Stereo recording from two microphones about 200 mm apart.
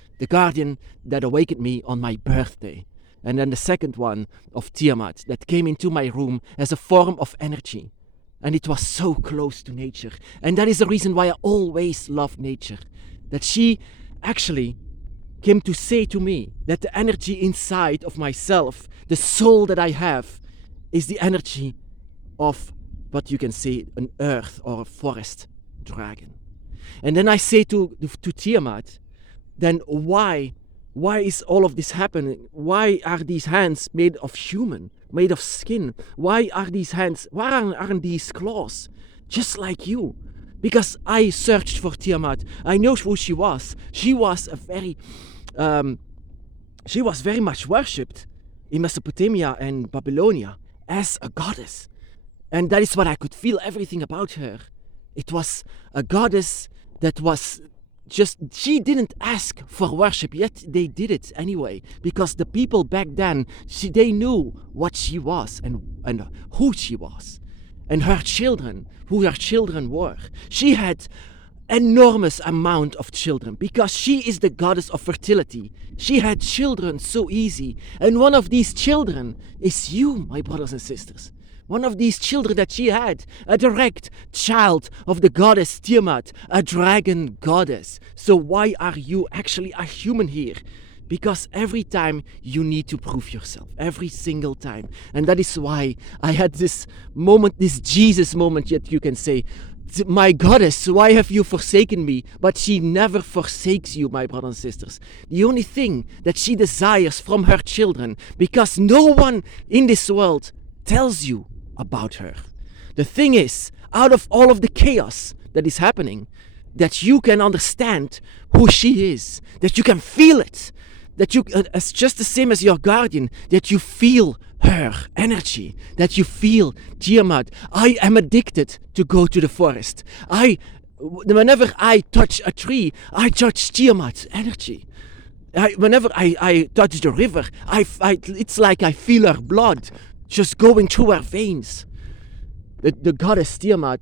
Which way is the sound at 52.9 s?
35° right (ahead or behind).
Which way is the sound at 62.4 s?
30° right (ahead or behind).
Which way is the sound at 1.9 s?
25° right (ahead or behind).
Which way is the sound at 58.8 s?
35° right (ahead or behind).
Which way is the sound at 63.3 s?
20° right (ahead or behind).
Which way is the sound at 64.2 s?
30° right (ahead or behind).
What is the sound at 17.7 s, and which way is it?
Speech, 40° right (ahead or behind).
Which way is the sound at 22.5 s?
30° right (ahead or behind).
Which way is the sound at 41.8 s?
40° right (ahead or behind).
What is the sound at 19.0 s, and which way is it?
Speech, 25° right (ahead or behind).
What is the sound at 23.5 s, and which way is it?
Speech, 30° right (ahead or behind).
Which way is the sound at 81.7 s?
30° right (ahead or behind).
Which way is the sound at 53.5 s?
40° right (ahead or behind).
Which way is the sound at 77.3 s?
40° right (ahead or behind).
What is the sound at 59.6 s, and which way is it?
Speech, 25° right (ahead or behind).